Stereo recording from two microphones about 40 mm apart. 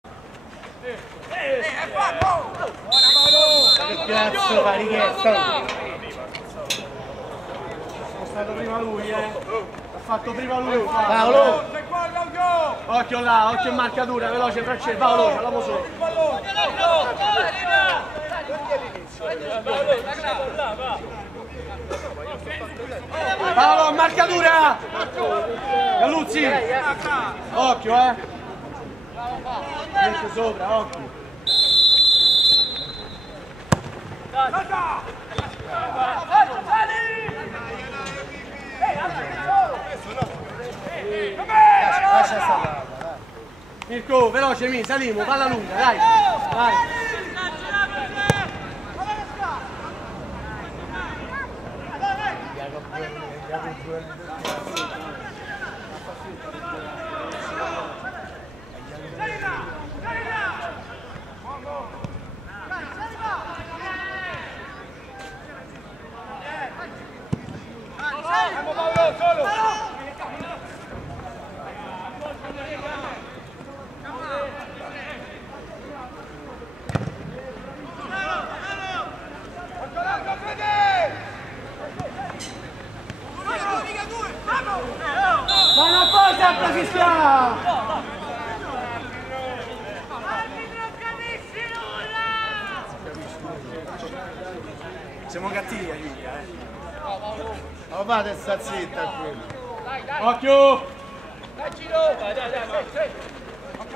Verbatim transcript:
Che cazzo fa richiesta? È stato prima lui, eh! Ha fatto prima lui! Paolo! Occhio là, occhio in marcatura, veloce, Francesco! Paolo, ce l'amo solo! Paolo, marcatura! Galuzzi! Occhio, eh! Metti sopra, occhio! Mirko, veloce, mi, salimo, palla lunga, dai! Dai! Ma non puoi sempre fischiare! Siamo cattivi a Giulia, eh! Ma fate sta zitta qui! Occhio! Dai, giro! Dai, dai, dai!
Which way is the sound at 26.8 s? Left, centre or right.
Centre.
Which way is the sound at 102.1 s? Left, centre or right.
Centre.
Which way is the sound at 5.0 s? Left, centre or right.
Centre.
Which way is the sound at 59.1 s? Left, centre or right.
Centre.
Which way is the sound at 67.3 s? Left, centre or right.
Centre.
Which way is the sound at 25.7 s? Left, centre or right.
Centre.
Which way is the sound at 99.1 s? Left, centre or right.
Centre.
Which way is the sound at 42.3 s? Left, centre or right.
Centre.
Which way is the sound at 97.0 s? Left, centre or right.
Centre.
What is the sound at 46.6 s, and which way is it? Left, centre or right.
A man's voice, centre.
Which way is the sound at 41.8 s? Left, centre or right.
Centre.